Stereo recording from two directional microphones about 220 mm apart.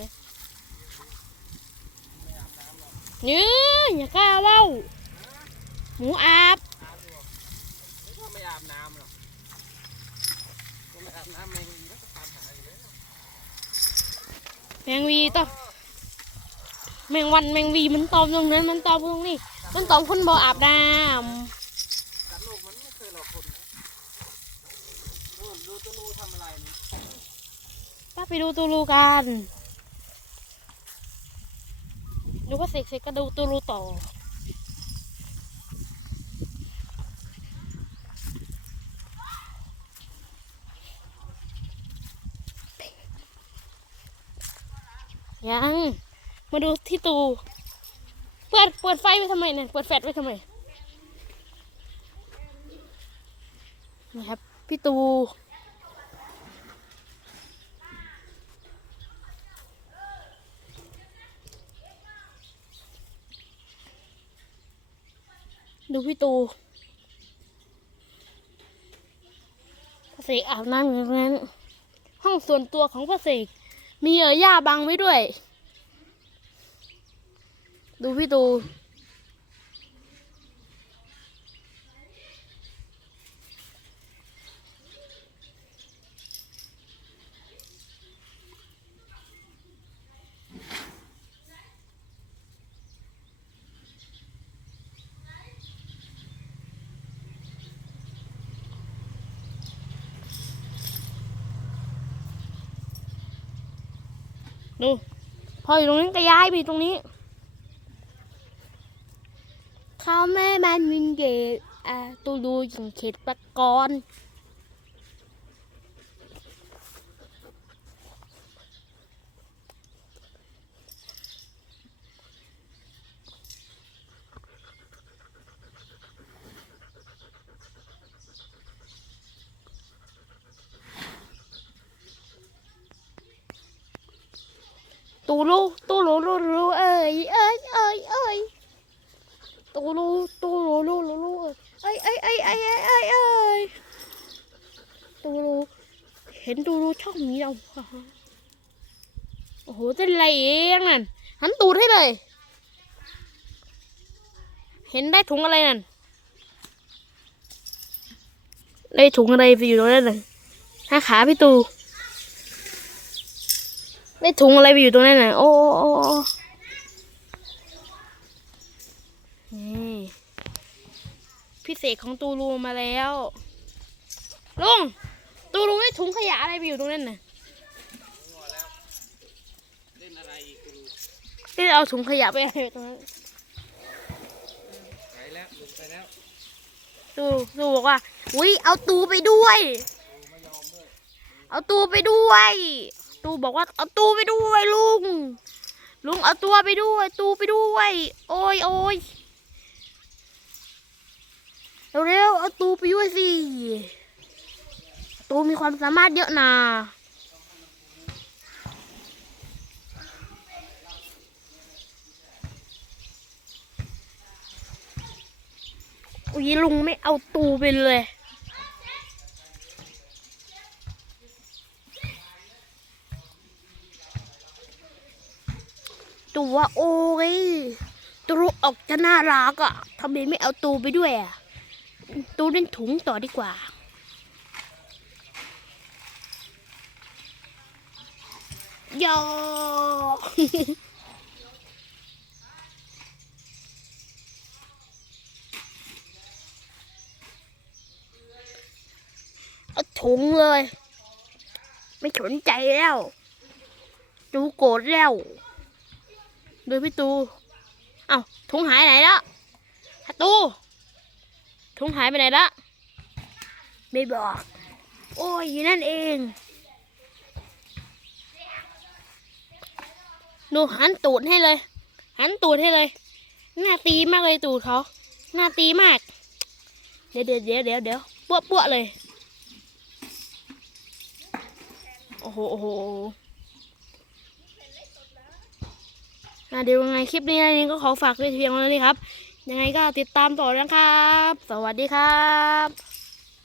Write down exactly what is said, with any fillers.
นี่อย่ากล้าว่าวหมูอาบก็ไม่อาบน้ำหรอกก็ไม่อาบน้ำแมงวีก็ตามหาอยู่แล้วแมงวีต่อแมงวันแมงวีมันตอมตรงนั้นมันตอมตรงนี้มันตอมคนบ่อาบน้ำการลูกมันไม่เคยหลอกคนนะดูดูตัวลูทำอะไรนี่ป้าไปดูตัวลูกันดูว่าเสกเสกก็ดูตัวลูต่อยังมาดูที่ตูเปิดเปิดไฟไว้ทำไมเนี่ยเปิดแฟลชไว้ทำไมนี่ครับพี่ตูดูพี่ตูพระเสกอาบน้ำอย่างนั้นห้องส่วนตัวของพระเสกมีเอ่อหญ้าบังไว้ด้วยดูพี่ตูดูพออยู่ตรงนี้ก็ย้ายไปตรงนี้เขาแม่บ้านวินเกตอ่าตูดูอย่างเขตปะกรตูลูตูลูลูลูเอ้ยเอ้ยเอ้ยเอ้ยตูลูตูลูลูลูลูเอ้ยเอ้ยเอ้ยเอ้ยเอ้ยเอ้ยตูลูเห็นตูลูช่องนี้เราโอ้โหเต้นอะไรเองนั่นหันตูดให้เลยเห็นได้ถุงอะไรนั่นได้ถุงอะไรไปอยู่ตรงนั้นเลยห้าขาพี่ตูได้ถุงอะไรไปอยู่ตรงนั้นน่ะโอ้โอ้นี่พี่เสกของตูรูมาแล้วลุงตูรูได้ถุงขยะอะไรไปอยู่ตรงนั้นน่ะเล่นอะไรอีกตูรูได้เอาถุงขยะไปอะไรตรงนั้นไปแล้วลุงไปแล้วตูตูบอกว่าอุ้ยเอาตูไปด้วยเอาตูไปด้วยตูบอกว่าเอาตูไปด้วยลุงลุงเอาตัวไปด้วยตูไปด้วยโอ้ยโอ้ยเร็วๆเอาตูไปด้วยสิตูมีความสามารถเยอะนะอุ้ยลุงไม่เอาตูไปเลยตัวโอ้ยตูออกจะน่ารักอ่ะทำไมไม่เอาตูไปด้วยอ่ะตูเล่นถุงต่อดีกว่าโยเอาถุงเลยไม่สนใจแล้วตูโกรธแล้วดูพี่ตูเอ้าถุงหายไหนแล้วตูถุงหายไปไหนละไม่บอกโอ้ยอยู่นั่นเองดูหันตูดให้เลยหันตูดให้เลยหน้าตีมากเลยตูดเขาหน้าตีมากเดี๋ยวเดี๋ยวเดี๋ยวเดี๋ยวเดี๋ยวปั้วปั้วเลยโอ้โหโอ้โหเดี๋ยวยังไงคลิปนี้นี่ก็ขอฝากไว้เพียงเท่านี้ครับยังไงก็ติดตามต่อนะครับสวัสดีครับ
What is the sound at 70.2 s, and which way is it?
A child's voice, 25° left (ahead or behind).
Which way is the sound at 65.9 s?
25° left (ahead or behind).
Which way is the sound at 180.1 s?
25° left (ahead or behind).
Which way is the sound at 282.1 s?
15° left (ahead or behind).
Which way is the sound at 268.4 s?
35° right (ahead or behind).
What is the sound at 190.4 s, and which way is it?
Keys jangling, 35° right (ahead or behind).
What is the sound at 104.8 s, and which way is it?
Speech, 35° left (ahead or behind).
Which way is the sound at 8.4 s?
20° left (ahead or behind).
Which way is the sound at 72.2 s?
40° left (ahead or behind).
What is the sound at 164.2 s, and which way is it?
Speech, 20° left (ahead or behind).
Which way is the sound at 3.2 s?
25° left (ahead or behind).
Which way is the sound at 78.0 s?
15° left (ahead or behind).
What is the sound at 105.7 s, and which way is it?
Speech, 15° left (ahead or behind).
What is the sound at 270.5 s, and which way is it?
Speech, 15° left (ahead or behind).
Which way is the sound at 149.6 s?
30° left (ahead or behind).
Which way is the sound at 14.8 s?
30° left (ahead or behind).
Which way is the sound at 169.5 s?
5° left (ahead or behind).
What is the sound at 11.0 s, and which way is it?
Sizzle, 10° left (ahead or behind).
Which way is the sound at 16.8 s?
25° left (ahead or behind).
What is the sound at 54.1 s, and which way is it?
Speech, 15° left (ahead or behind).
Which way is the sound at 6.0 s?
30° left (ahead or behind).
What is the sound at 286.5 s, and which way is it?
Speech, 15° left (ahead or behind).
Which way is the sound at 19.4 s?
Centre (ahead or behind).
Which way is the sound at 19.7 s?
15° left (ahead or behind).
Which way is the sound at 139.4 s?
20° left (ahead or behind).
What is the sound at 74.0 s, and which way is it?
A child's voice, 20° left (ahead or behind).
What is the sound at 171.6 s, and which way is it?
Speech, centre (ahead or behind).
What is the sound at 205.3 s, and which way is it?
Speech, 10° left (ahead or behind).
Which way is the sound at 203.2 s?
15° left (ahead or behind).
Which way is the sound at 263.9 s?
10° left (ahead or behind).